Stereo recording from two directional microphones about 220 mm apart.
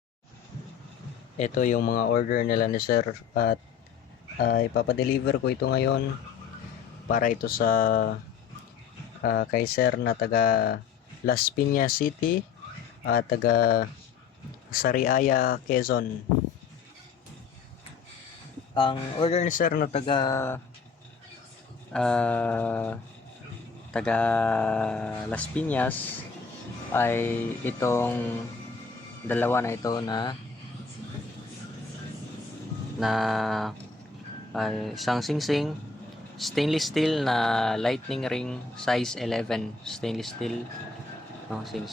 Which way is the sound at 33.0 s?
Centre (ahead or behind).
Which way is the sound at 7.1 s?
40° left (ahead or behind).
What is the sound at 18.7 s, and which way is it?
Speech, 20° left (ahead or behind).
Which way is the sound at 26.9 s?
10° left (ahead or behind).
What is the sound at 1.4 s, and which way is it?
Speech, 35° left (ahead or behind).